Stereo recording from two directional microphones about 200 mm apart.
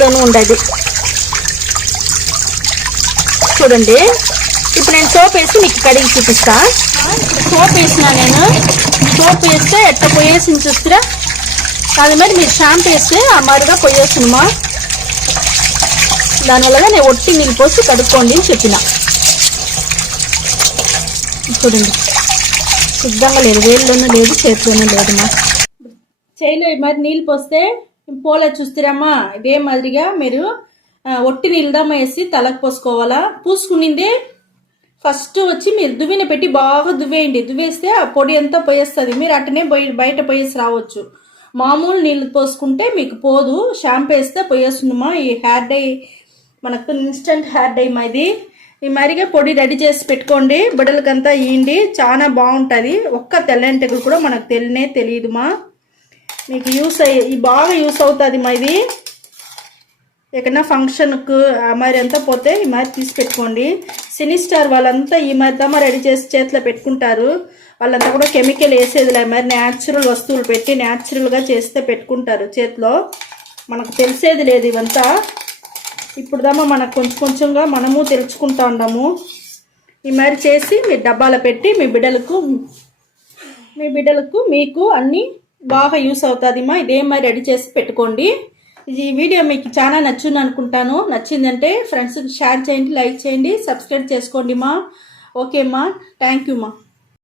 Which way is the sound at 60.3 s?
40° left (ahead or behind).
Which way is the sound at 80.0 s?
45° left (ahead or behind).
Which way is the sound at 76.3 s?
30° left (ahead or behind).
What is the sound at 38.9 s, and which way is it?
A woman's voice, 25° left (ahead or behind).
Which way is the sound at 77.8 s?
30° left (ahead or behind).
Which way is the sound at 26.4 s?
30° left (ahead or behind).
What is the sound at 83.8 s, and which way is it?
A woman's voice, 30° left (ahead or behind).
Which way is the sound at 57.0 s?
35° left (ahead or behind).